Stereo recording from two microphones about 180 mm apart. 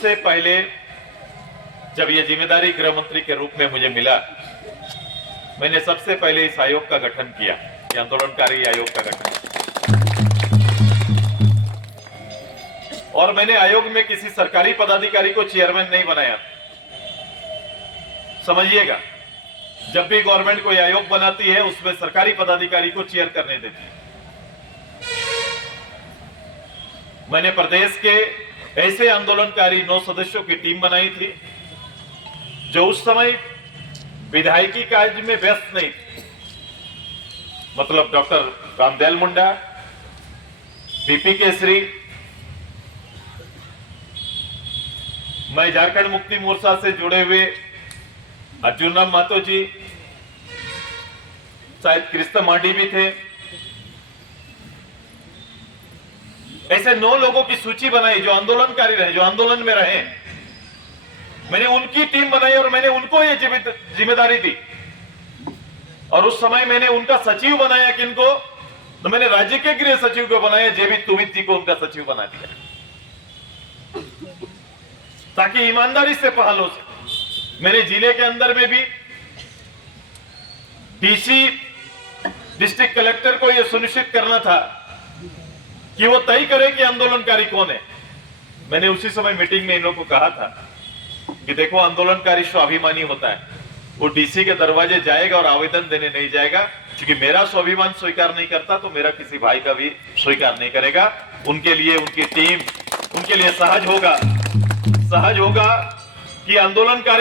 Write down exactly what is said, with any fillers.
से पहले जब ये जिम्मेदारी गृह मंत्री के रूप में मुझे मिला, मैंने सबसे पहले इस आयोग का गठन किया, ये आंदोलनकारी आयोग का गठन। और मैंने आयोग में किसी सरकारी पदाधिकारी को चेयरमैन नहीं बनाया। समझिएगा, जब भी गवर्नमेंट कोई आयोग बनाती है उसमें सरकारी पदाधिकारी को चेयर करने देती है। मैंने प्रदेश के ऐसे आंदोलनकारी नौ सदस्यों की टीम बनाई थी जो उस समय विधायकी कार्य में व्यस्त नहीं थे। मतलब डॉक्टर रामदयाल मुंडा, बीपी केसरी, मैं झारखंड मुक्ति मोर्चा से जुड़े हुए अर्जुन राम महतो जी, शायद कृष्ण मांडी भी थे। ऐसे नौ लोगों की सूची बनाई जो आंदोलनकारी रहे, जो आंदोलन में रहे। मैंने उनकी टीम बनाई और मैंने उनको ये जिम्मेदारी दी। और उस समय मैंने उनका सचिव बनाया किनको, तो मैंने राज्य के गृह सचिव को बनाया, जेबी तुमित जी को उनका सचिव बना दिया, ताकि ईमानदारी से पहल हो सके। मैंने जिले के अंदर में भी डीसी, डिस्ट्रिक्ट कलेक्टर को यह सुनिश्चित करना था कि वो तय करे कि आंदोलनकारी कौन है। मैंने उसी समय मीटिंग में इन लोगों को कहा था कि देखो, आंदोलनकारी स्वाभिमानी होता है, वो डीसी के दरवाजे जाएगा और आवेदन देने नहीं जाएगा, क्योंकि मेरा स्वाभिमान स्वीकार नहीं करता तो मेरा किसी भाई का भी स्वीकार नहीं करेगा। उनके लिए उनकी टीम, उनके लिए सहज होगा सहज होगा कि आंदोलनकारी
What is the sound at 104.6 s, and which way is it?
Music, 60° right (ahead or behind).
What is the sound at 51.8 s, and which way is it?
A man's voice, 60° right (ahead or behind).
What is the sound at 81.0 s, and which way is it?
A man's voice, 60° right (ahead or behind).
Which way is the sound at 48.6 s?
60° right (ahead or behind).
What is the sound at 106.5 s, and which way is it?
A man's voice, 60° right (ahead or behind).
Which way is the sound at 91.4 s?
60° right (ahead or behind).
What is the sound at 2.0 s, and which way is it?
A man's voice, 60° right (ahead or behind).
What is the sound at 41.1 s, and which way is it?
A man's voice, 65° right (ahead or behind).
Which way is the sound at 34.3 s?
65° right (ahead or behind).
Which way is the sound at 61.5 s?
60° right (ahead or behind).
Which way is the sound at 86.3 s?
65° right (ahead or behind).